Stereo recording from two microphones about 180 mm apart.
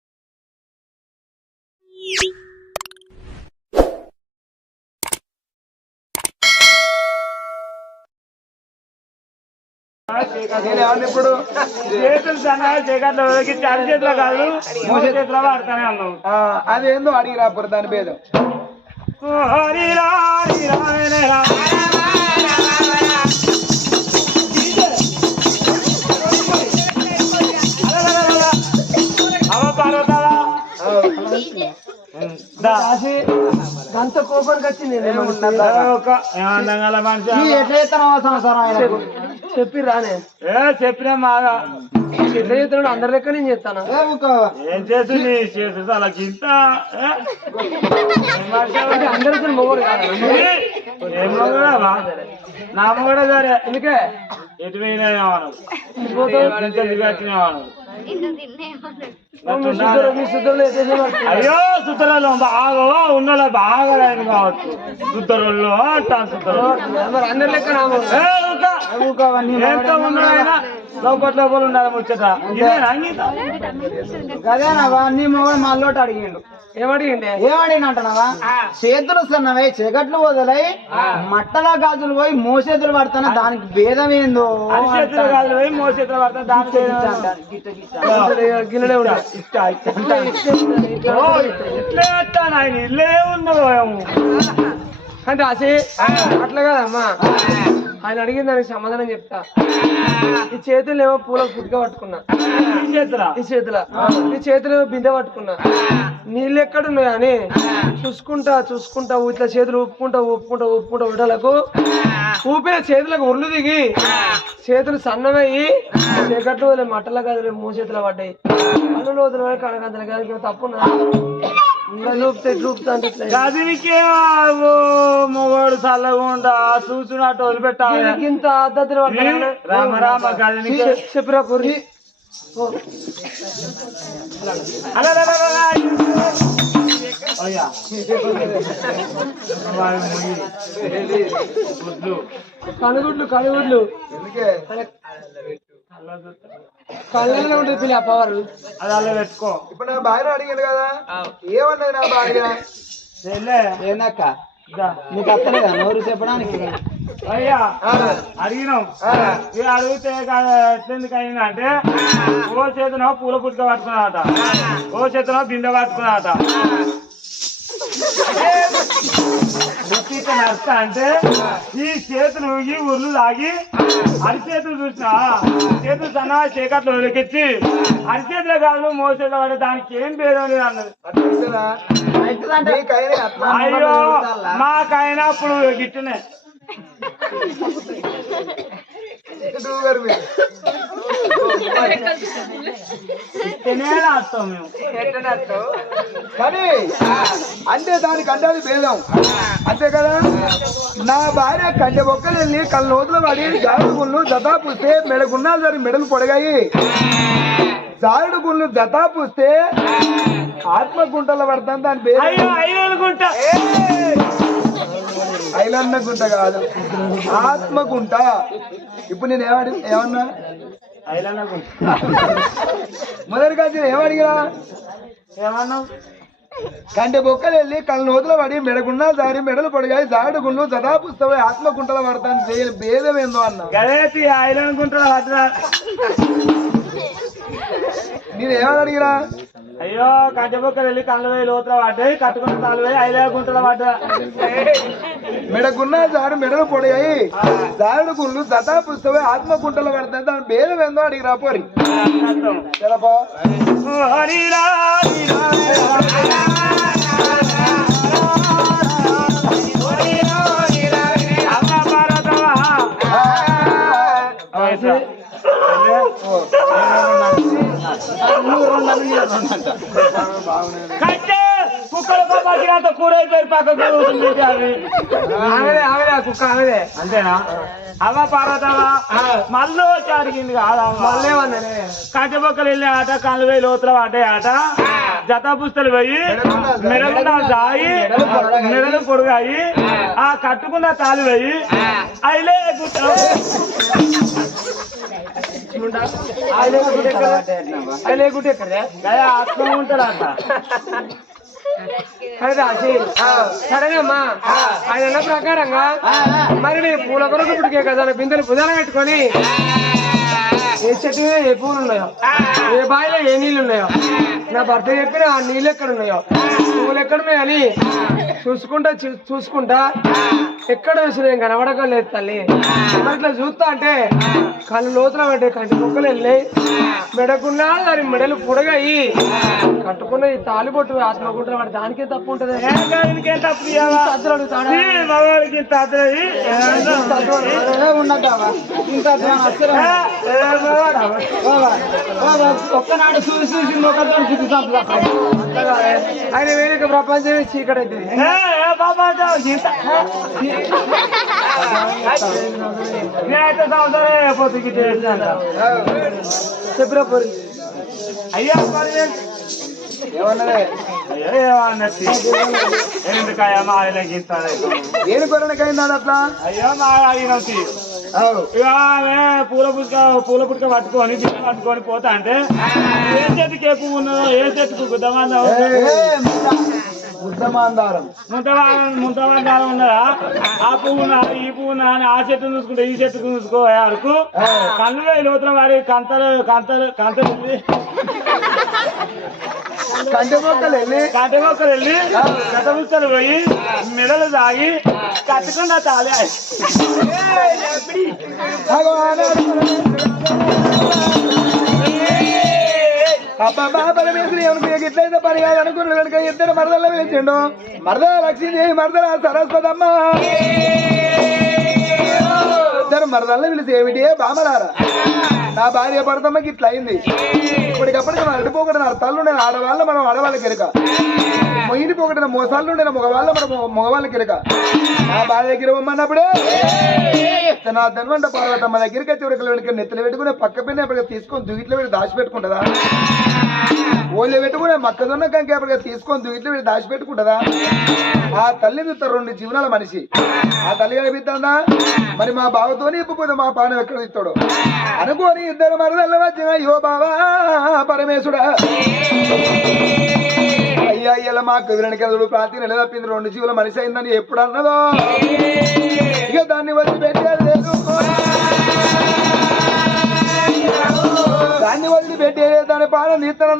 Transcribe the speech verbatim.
ఇప్పుడు చేతులు సన్నా చీకట్లకి చారి చేతుల కాదు మూడు చేతుల వాడతానే అన్నావు. అదేందో అడిగి రాపరు దాని భేదం. అంత కోపానికి వచ్చింది చెప్పి రానే చెప్పినా మాగా ఎట్లా చేస్తున్నాడు అందరి లెక్క నేను చేస్తాను. ఏం చేసి నీ చేసు అలా చింత అందరికీ మొగడు ఏం మొగడా నా మొగడా సరే ఎందుకే ఎటు పోయినావాను అయ్యో సుత్తరాలు బాగా ఉన్నోళ్ళ బాగా రాయను కావచ్చు. సుత్తరుల్లో అంటాను సుత్తరు అందరి లెక్క ఎంత ఉన్నాయన లోపల లోపల ఉండాలి ముచ్చట. అదేనావా నీ మొగడు మళ్ళోటి అడిగిండు. ఏమడిగిండే ఏమడిగిన అంటున్నావా? చేతులు వస్తున్నవే చీకట్లు వదలై మట్టల గాజులు పోయి మోసేతులు పడతాను దానికి భేదం ఏందో. చేతులు గాజులు పోయి మోసేతులు పడతాను దానికి గిన్నెలే ఉంటాయి ఇట్లే పెట్టాను ఆయన ఇల్లే ఉన్నదో అంటే అసే అట్లా కదమ్మా. ఆయన అడిగిన దానికి సమాధానం చెప్తా. ఈ చేతులు ఏమో పూల పుట్టుక పట్టుకున్నా ఈ చేతుల ఈ చేతుల ఈ చేతులు ఏమో బిందె పట్టుకున్నా. నీళ్ళు ఎక్కడున్నాయి అని చూసుకుంటా చూసుకుంటా ఇట్లా చేతులు ఊపుకుంటా ఊపుకుంటా ఊపుకుంటా ఉడలకు ఊపిన చేతులకు ఉర్లు దిగి చేతులు సన్నమయ్యి చీకట్లు వదిలే మట్టల గదిలే మూ చేతులు పడ్డాయి. అల్లు రోజుల వరకు కనకంతల గదికి తప్పున్నా మొగోడు చల్లకుండా చూసినట్టు వదిలిపెట్టాలి. ఇంత పద్ధతులు రామ రామ చెప్పిరా పూరి కనుగుడ్లు కనుగుడ్లు కళ్ళలో ఉంటుంది పిల్ల పవర్ అది అలా పెట్టుకో. ఇప్పుడు నా భార్య అడిగాడు కదా ఏమన్నది నా భార్య ఏందక్క నీకు అత్తలేదా నోరు చెప్పడానికి? అయ్యా అడిగినాం అడిగితే ఎట్లెందుకు అయింది అంటే ఓ చేతనో పూల పుట్టుక పట్టుకున్నాట ఓ చేతనో బిందె పట్టుకున్నాట. నర్త అంటే ఈ చేతులు ఈ ఉర్లు తాగి అరిచేతులు చూసినా చేతులు సన్నా చీకట్లు వెలికిచ్చి అరిచేతుల కాదు మోసేట వాడు దానికి ఏం భేదం లేదు అన్నది. అయ్యో మాకైనా అప్పుడు గిట్టునే వస్తాం మేము కానీ అంటే దానికి అంటే అది భేదం అంతే కదా. నా భార్య కంటే ఒక్కలు వెళ్ళి కళ్ళ రోజులు పడి జారుడు గుళ్ళు జతా పూస్తే మెడగున్నా సరే మెడలు పొడగాయి జారుడు గుళ్ళు జతా పూస్తే ఆత్మ గుంటలో పడతాను దాని పేరు గుంట ఐలన్న గుంట కాదు ఆత్మగుంట. ఇప్పుడు నేను ఏమడి ఏమన్నా ఐలన్న గుంట మొదటి కాదు ఏమడిగినా ఏమన్నావు కంటే బొక్కలు వెళ్ళి కళ్ళ నోతులు పడి మెడగున్నా సారి మెడలు పొడిగాయి జాడు గుండు జదా పుస్తవ ఆత్మ గుంటల పడతాను భేదం ఏందో అన్నా ఐలన్న గుంటలో నేను ఏమని అడిగిరా అయ్యో కంటబొక్కలు వెళ్ళి కళ్ళు వేయి లోతుల పడ్డాయి కట్టుకున్న తాళ్ళు వేయి ఐదే గుంటల పడ్డా మెడకున్న జాడు మెడలు పొడియాయి జాడు గుళ్ళు దతా పుస్తవే ఆత్మ గుంటలు పడతాయి దాని భేదం ఏందో అడిగి రాపోరి తెలపా కుక్కలతో పచ్చినంత కూర అయిపోయి పక్కకు కుక్క ఆమెదే అంతేనా అవ్వ పార్వతవా మళ్ళీ వచ్చి అడిగింది కాదా మళ్ళీ కంచబొక్కలు వెళ్ళే ఆట కళ్ళు వేయి లోతుల పడ్డే ఆట జత పుస్తలు పోయి మెడకుండా దాయి మెడలు పొడుగాయి ఆ కట్టుకున్న తాళి పోయి అయిలే ఆత్మ ఉంటాడంట సరేనమ్మా ఆయన అన్న ప్రకారంగా మరి నేను పూల కొరకు ఇప్పటికే కదా బిందెలు భుజాన పెట్టుకొని ఏ చెట్టు ఏ పూలు ఉన్నాయో ఏ బావిలో ఏ నీళ్ళు ఉన్నాయో నా భర్త చెప్పిన ఆ నీళ్ళు ఎక్కడ ఉన్నాయో పూలు ఎక్కడున్నాయో అని చూసుకుంటా చూసుకుంటా ఎక్కడ చూసిన ఏం కనబడకలేదు తల్లి మరి ఇట్లా చూస్తా అంటే కళ్ళు లోతుల పడ్డాయి కంటి మొక్కలు వెళ్ళాయి మెడకున్నా దాని మెడలు పొడగాయి కట్టుకున్న ఈ తాళి పొట్టు ఆత్మకుంటున్నా వాడు దానికే తప్పు ఉంటది ఒక్కనాడు చూసి చూసి ఆయన వేదిక ప్రపంచమే చీకటి అవుతుంది నేనైతే సంవత్సరం అయిపోతుంది చెప్పిరా పోరి అయ్యా ఎందుకయ్యా మా ఆయనకి ఇస్తాడు ఏను కొరకైందా అట్లా అయ్యో మా అడిగినది ఇక పూల పుట్టుక పూల పుట్టుక పట్టుకొని బియ్యం పట్టుకొని పోతా అంటే ఏ చెట్టుకి ఏ పువ్వు ఉన్నదో ఏ చెట్టుకు గుద్దమాందా ముద్దమాందారం ముంతమాందారం ఉన్నదా ఆ పువ్వు ఈ పువ్వు అని ఆ చెట్టు చూసుకుంటే ఈ చెట్టుకు చూసుకో అరకు కళ్ళు వేయి లోతుల వాడి కంతలు కంతలు కంతలు కంటి మొక్కలు వెళ్ళి కంటి మొక్కలు వెళ్ళి గత పుస్తలు పోయి మెడలు తాగి కట్టుకుండా తాళి అబ్బా బాబల మీద ఎట్లయితే పని కాదు అనుకున్నాడు కనుక ఇద్దరు మరదల్లో పిలిచిండు మరద లక్ష్మీదేవి మరదల సరస్వతమ్మ ఇద్దరు మరదల్లో పిలిచి ఏమిటి బామలారా నా భార్య భర్తమ్మకి ఇట్లా అయింది ఇప్పటికప్పటికి మనం అడిపోకూడదు అర్థాలు ఉండే ఆడవాళ్ళ మనం ఆడవాళ్ళకి ఎరక మొయినిపోకూడదు మోసాలు ఉండే మగవాళ్ళ మనం మగవాళ్ళకి ఎరక నా భార్య దగ్గర పొమ్మన్నప్పుడే నా ధన్వంట పార్వతమ్మ దగ్గరికి వచ్చి ఉరకలు వెనుక నెత్తలు పెట్టుకుని పక్క పిన్న ఎప్పటికీ తీసుకొని దుగిట్లో పెట్టి దాచిపెట్టుకుంటుందా ఓళ్ళు పెట్టుకునే మక్కజొన్న కంకి ఎప్పటికీ తీసుకొని దుగిట్లో పెట్టి దాచిపెట్టుకుంటుందా ఆ తల్లి చూస్తారు రెండు జీవనాల మనిషి ఆ తల్లి కనిపిస్తుందా మరి మా బావతోనే ఇప్పిపోతే మా పానం ఎక్కడ ఇస్తాడు అనుకోని ఇద్దరు మరదల్ల వచ్చిన యో బావా పరమేశుడా అయ్యా ఇలా మా కవిరణికలు ప్రాంతి నెల తప్పింది రెండు జీవుల మనిషి అయిందని ఎప్పుడు అన్నదో ఇక దాన్ని వచ్చి పెట్టలేదు దాన్ని వదిలి పెట్టే దాని పాలన తీస్తాను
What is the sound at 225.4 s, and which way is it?
Speech, 20° left (ahead or behind).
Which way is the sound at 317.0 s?
15° right (ahead or behind).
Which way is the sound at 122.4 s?
5° left (ahead or behind).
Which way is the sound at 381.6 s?
40° right (ahead or behind).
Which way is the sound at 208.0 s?
15° right (ahead or behind).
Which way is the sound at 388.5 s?
Centre (ahead or behind).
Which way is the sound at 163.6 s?
Centre (ahead or behind).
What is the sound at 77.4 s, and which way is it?
A man's voice, 20° left (ahead or behind).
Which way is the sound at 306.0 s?
30° right (ahead or behind).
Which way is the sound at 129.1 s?
15° right (ahead or behind).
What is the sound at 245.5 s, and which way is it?
A man's voice, 5° right (ahead or behind).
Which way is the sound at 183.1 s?
Centre (ahead or behind).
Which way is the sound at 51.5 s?
25° right (ahead or behind).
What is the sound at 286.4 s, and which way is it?
Speech, 15° right (ahead or behind).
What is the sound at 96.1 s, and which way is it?
Speech, 5° right (ahead or behind).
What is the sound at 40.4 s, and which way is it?
Speech, 20° right (ahead or behind).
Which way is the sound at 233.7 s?
20° left (ahead or behind).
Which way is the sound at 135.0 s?
25° right (ahead or behind).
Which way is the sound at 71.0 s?
20° right (ahead or behind).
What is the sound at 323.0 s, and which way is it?
A man's voice, 15° right (ahead or behind).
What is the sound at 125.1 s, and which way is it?
Speech, 25° right (ahead or behind).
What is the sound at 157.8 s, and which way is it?
Speech, 15° right (ahead or behind).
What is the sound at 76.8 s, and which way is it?
A man's voice, centre (ahead or behind).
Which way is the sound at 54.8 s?
25° right (ahead or behind).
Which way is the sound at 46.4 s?
25° right (ahead or behind).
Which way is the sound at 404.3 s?
10° right (ahead or behind).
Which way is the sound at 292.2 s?
10° left (ahead or behind).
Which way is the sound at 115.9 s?
10° right (ahead or behind).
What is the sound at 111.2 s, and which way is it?
Speech, centre (ahead or behind).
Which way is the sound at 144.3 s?
15° right (ahead or behind).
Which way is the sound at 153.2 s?
15° right (ahead or behind).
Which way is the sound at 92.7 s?
20° right (ahead or behind).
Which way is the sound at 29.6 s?
5° right (ahead or behind).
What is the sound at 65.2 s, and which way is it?
A man's voice, 20° right (ahead or behind).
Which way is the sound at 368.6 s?
40° right (ahead or behind).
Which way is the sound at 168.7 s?
25° left (ahead or behind).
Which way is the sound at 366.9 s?
40° right (ahead or behind).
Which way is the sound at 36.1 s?
20° right (ahead or behind).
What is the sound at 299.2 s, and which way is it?
A man's voice, 10° left (ahead or behind).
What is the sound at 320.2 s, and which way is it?
A man's voice, centre (ahead or behind).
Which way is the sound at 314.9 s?
15° right (ahead or behind).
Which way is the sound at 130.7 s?
5° left (ahead or behind).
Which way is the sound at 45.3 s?
20° right (ahead or behind).